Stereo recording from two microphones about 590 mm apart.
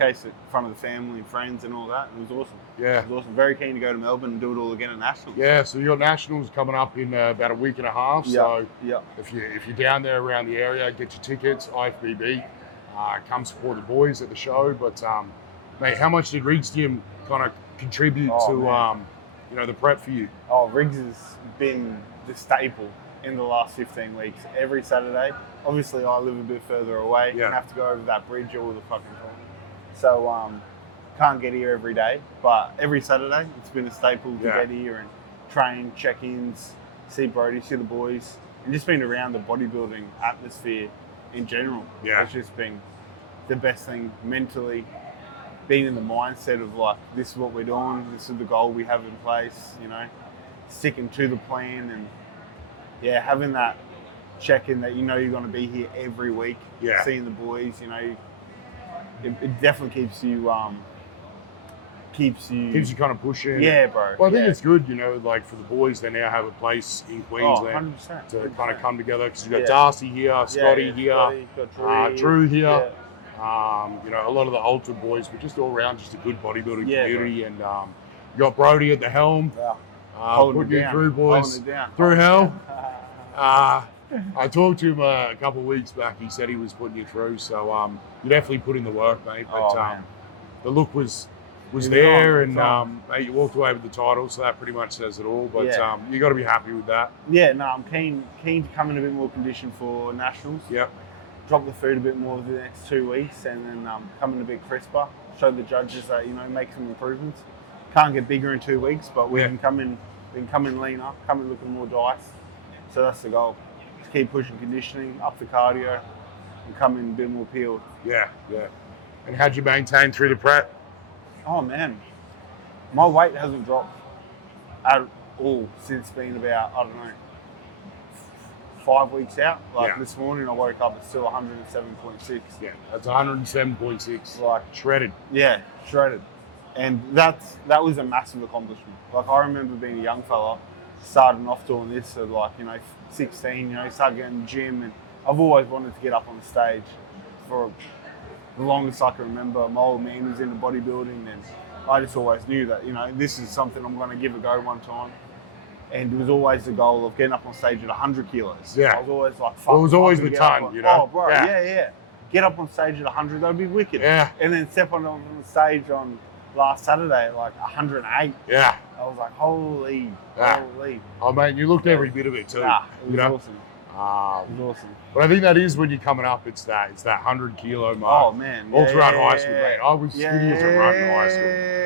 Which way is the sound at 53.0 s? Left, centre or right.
Right.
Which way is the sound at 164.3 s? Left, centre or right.
Right.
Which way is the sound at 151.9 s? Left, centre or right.
Right.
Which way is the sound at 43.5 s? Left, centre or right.
Right.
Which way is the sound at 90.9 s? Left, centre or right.
Left.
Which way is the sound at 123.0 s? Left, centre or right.
Right.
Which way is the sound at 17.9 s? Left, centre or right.
Left.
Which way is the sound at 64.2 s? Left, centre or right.
Left.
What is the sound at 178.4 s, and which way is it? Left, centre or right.
A man's voice, right.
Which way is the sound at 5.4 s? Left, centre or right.
Left.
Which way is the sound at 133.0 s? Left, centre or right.
Left.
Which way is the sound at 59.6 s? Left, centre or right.
Right.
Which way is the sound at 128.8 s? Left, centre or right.
Right.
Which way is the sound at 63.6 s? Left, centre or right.
Right.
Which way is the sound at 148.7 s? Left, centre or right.
Right.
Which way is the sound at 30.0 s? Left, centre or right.
Right.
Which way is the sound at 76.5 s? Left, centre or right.
Left.